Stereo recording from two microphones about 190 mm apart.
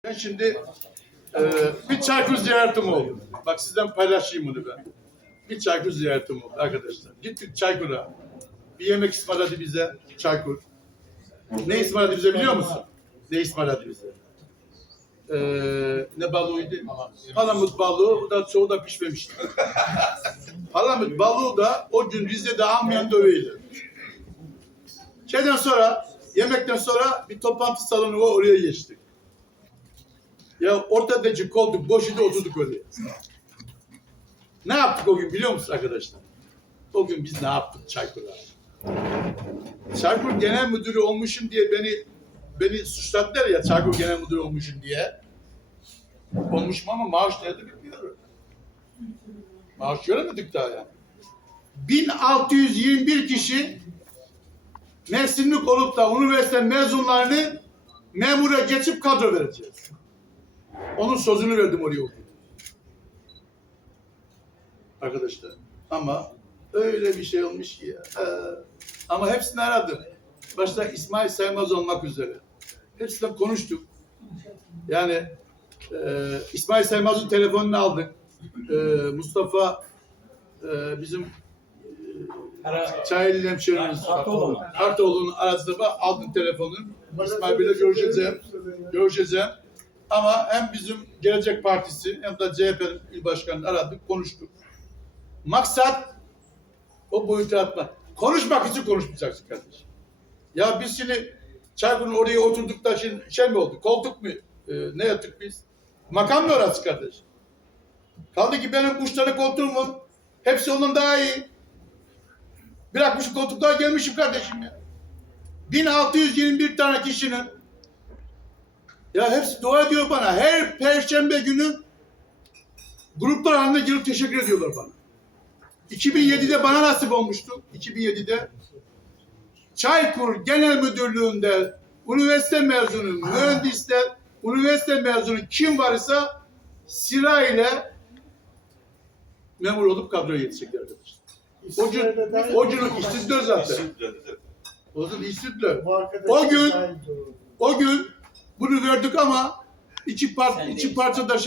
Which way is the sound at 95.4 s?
Centre (ahead or behind).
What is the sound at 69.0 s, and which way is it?
Speech, 5° right (ahead or behind).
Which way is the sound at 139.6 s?
Centre (ahead or behind).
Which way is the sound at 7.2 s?
10° right (ahead or behind).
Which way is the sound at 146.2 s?
5° right (ahead or behind).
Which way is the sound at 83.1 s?
5° right (ahead or behind).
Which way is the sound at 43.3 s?
Centre (ahead or behind).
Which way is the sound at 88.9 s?
Centre (ahead or behind).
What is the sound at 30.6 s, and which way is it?
A man's voice, centre (ahead or behind).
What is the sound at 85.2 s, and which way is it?
Speech, centre (ahead or behind).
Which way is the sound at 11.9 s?
5° right (ahead or behind).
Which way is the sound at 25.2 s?
Centre (ahead or behind).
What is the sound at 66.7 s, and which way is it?
Speech, 5° right (ahead or behind).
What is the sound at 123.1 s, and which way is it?
A man's voice, centre (ahead or behind).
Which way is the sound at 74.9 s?
Centre (ahead or behind).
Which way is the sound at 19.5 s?
45° right (ahead or behind).